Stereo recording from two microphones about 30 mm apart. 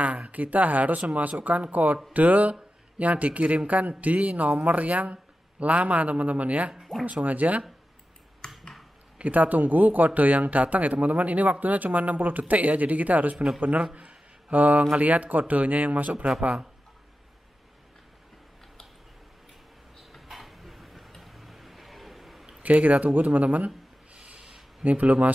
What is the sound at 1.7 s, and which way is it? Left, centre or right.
Speech, right.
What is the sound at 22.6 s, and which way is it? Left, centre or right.
Speech, right.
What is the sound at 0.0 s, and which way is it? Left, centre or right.
Speech, right.